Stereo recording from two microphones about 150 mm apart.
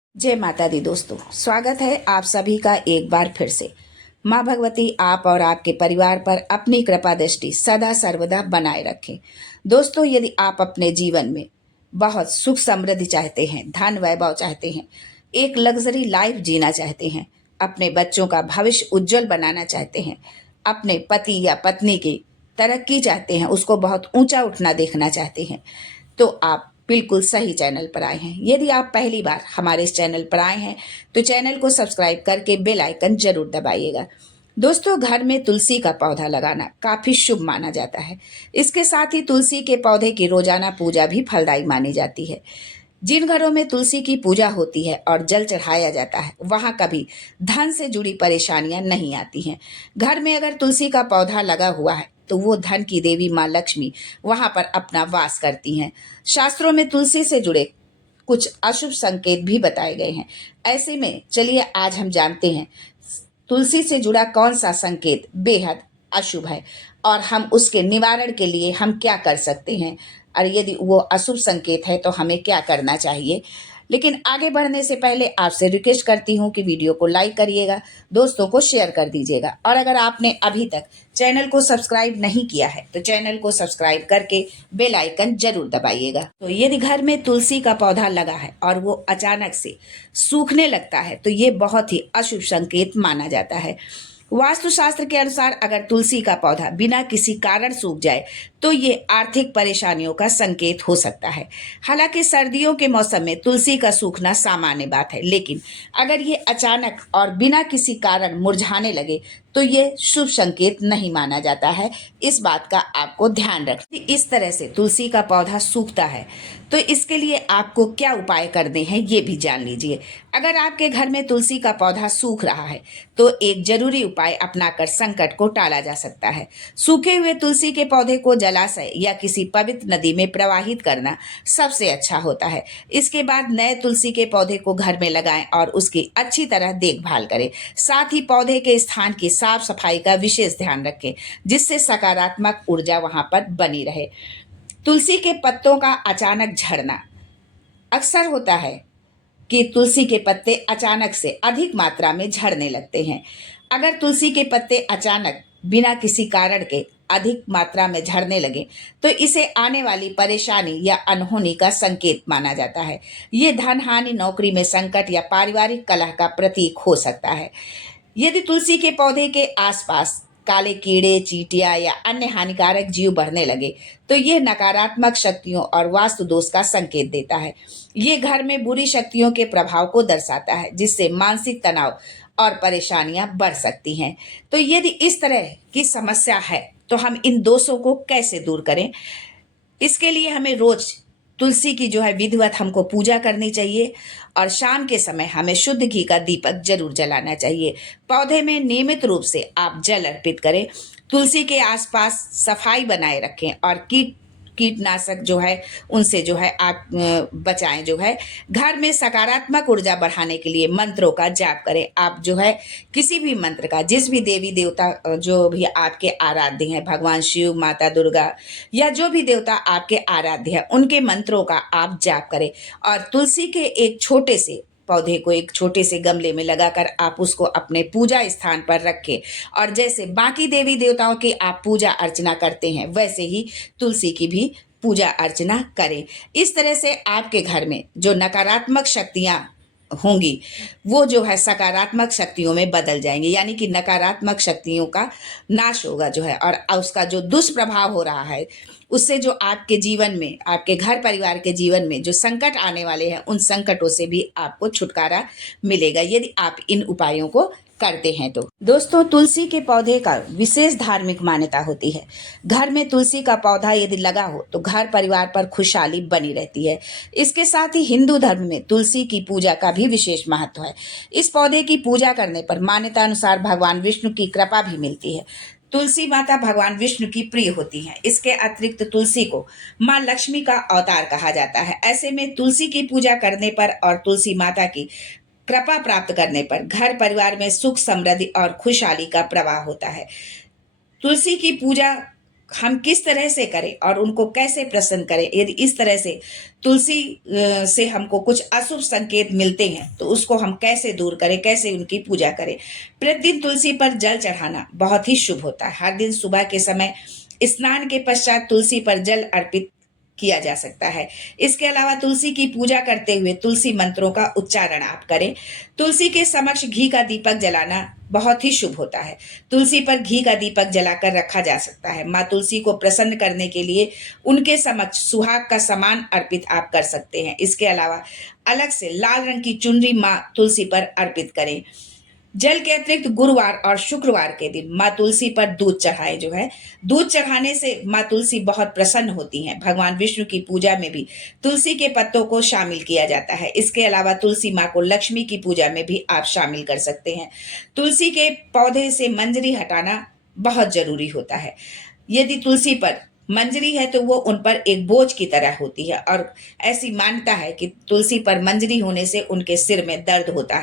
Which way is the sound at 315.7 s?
45° left (ahead or behind).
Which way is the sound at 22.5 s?
30° left (ahead or behind).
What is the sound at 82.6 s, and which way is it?
Speech, 50° left (ahead or behind).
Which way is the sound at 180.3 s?
40° left (ahead or behind).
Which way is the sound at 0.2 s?
30° left (ahead or behind).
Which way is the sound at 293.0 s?
50° left (ahead or behind).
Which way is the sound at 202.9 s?
40° left (ahead or behind).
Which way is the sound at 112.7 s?
35° left (ahead or behind).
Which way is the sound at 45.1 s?
35° left (ahead or behind).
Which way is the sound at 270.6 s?
35° left (ahead or behind).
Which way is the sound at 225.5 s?
35° left (ahead or behind).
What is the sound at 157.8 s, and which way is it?
Speech, 35° left (ahead or behind).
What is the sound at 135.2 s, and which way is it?
Speech, 35° left (ahead or behind).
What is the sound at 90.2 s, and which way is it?
A woman's voice, 35° left (ahead or behind).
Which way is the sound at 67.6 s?
30° left (ahead or behind).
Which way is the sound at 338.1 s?
50° left (ahead or behind).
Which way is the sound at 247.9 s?
40° left (ahead or behind).